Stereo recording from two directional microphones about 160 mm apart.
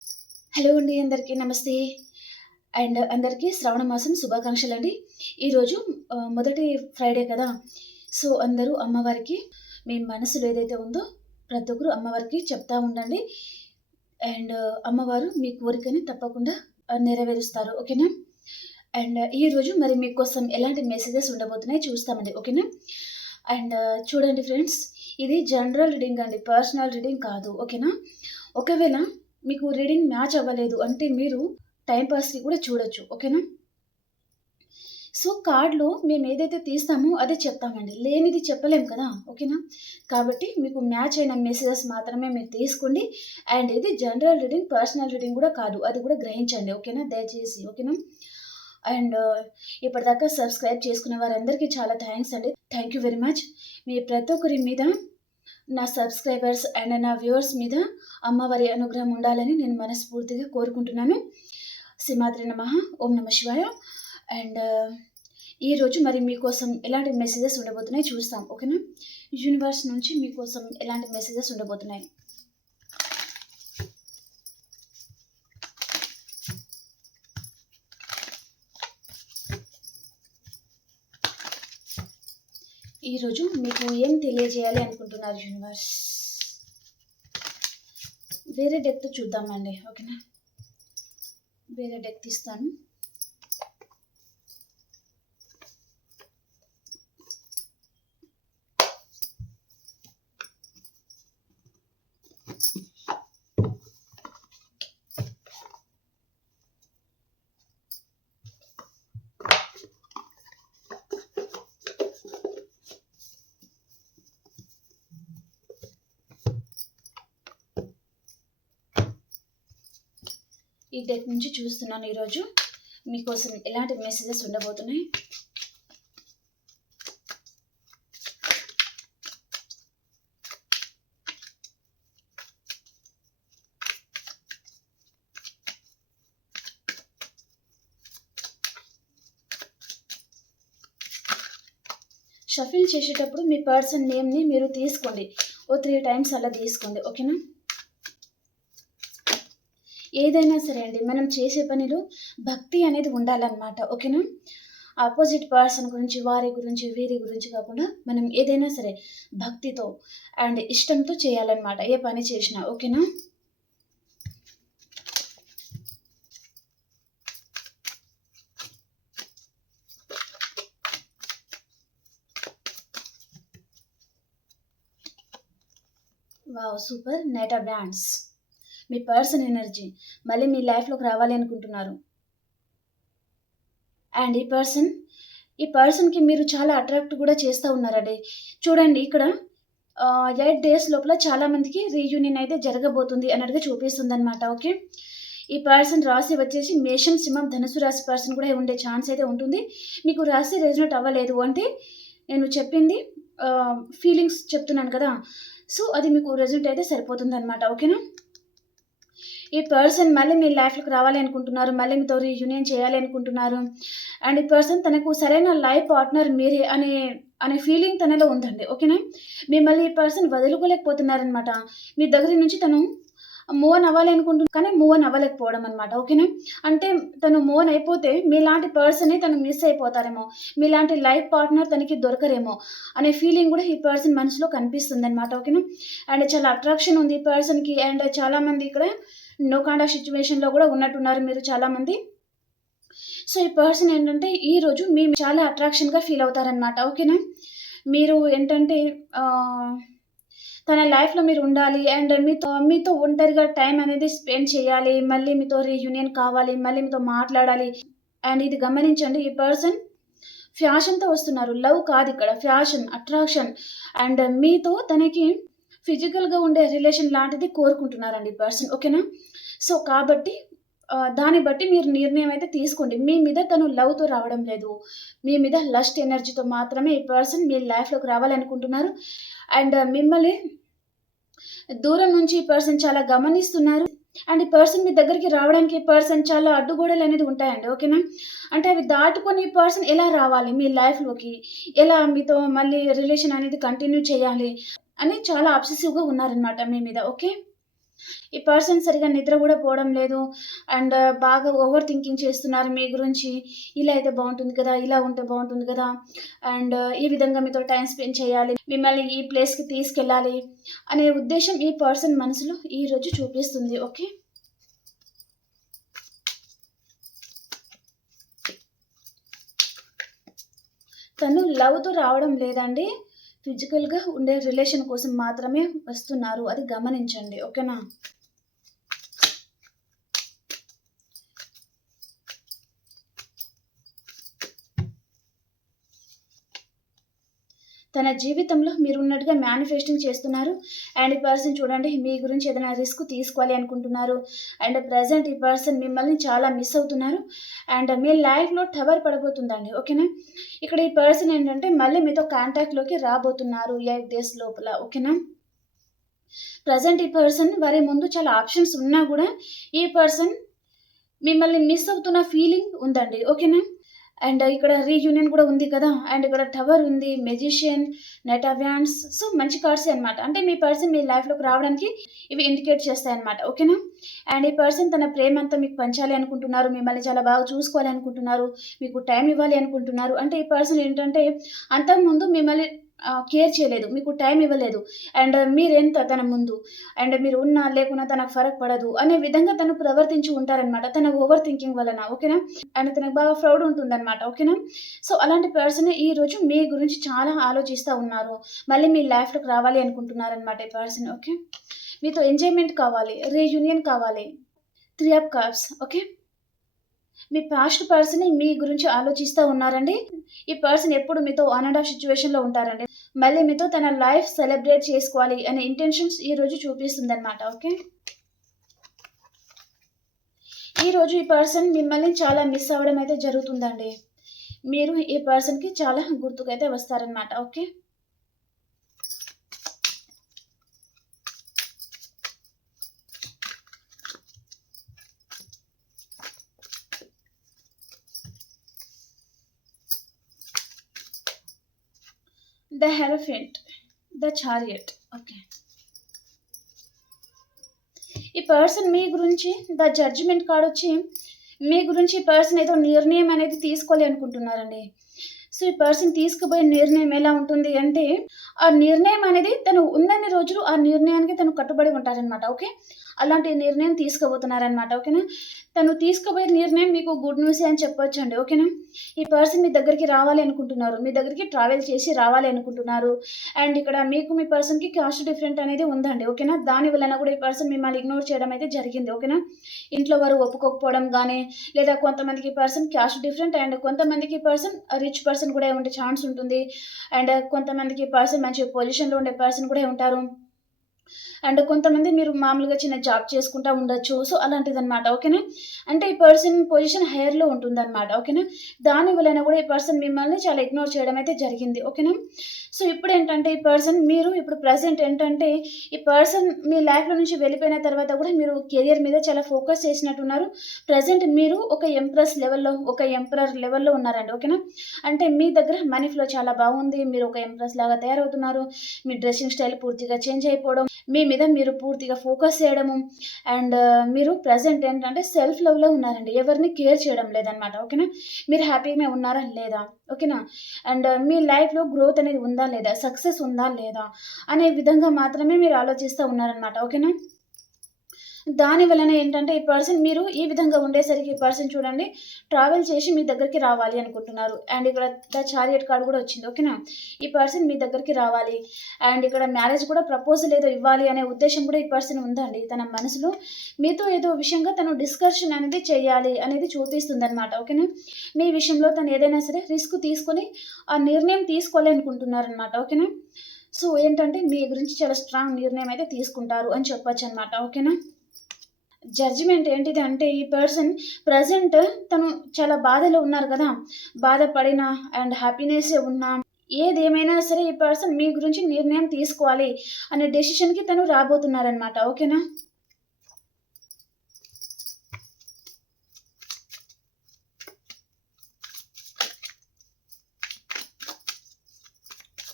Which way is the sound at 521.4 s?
35° left (ahead or behind).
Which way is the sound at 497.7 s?
35° left (ahead or behind).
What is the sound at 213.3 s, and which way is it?
Speech, 30° left (ahead or behind).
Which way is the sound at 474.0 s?
35° left (ahead or behind).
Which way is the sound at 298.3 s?
35° left (ahead or behind).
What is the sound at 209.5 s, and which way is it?
A woman's voice, 30° left (ahead or behind).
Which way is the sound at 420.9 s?
35° left (ahead or behind).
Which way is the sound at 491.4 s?
35° left (ahead or behind).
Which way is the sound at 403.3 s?
40° left (ahead or behind).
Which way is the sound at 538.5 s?
35° left (ahead or behind).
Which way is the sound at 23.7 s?
35° left (ahead or behind).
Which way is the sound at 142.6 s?
35° left (ahead or behind).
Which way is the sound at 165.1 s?
25° left (ahead or behind).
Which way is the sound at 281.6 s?
30° left (ahead or behind).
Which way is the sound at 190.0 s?
35° left (ahead or behind).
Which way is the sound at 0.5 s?
35° left (ahead or behind).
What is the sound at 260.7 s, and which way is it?
A woman's voice, 30° left (ahead or behind).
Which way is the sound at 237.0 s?
35° left (ahead or behind).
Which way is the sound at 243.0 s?
35° left (ahead or behind).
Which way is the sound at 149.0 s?
20° left (ahead or behind).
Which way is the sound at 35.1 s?
30° left (ahead or behind).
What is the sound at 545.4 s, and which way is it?
A woman's voice, 35° left (ahead or behind).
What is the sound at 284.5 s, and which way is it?
A woman's voice, 35° left (ahead or behind).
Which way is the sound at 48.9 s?
35° left (ahead or behind).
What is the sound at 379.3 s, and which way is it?
Speech, 35° left (ahead or behind).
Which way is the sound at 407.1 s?
35° left (ahead or behind).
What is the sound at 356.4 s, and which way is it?
A woman's voice, 35° left (ahead or behind).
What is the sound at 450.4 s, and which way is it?
A woman's voice, 35° left (ahead or behind).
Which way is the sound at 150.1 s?
30° left (ahead or behind).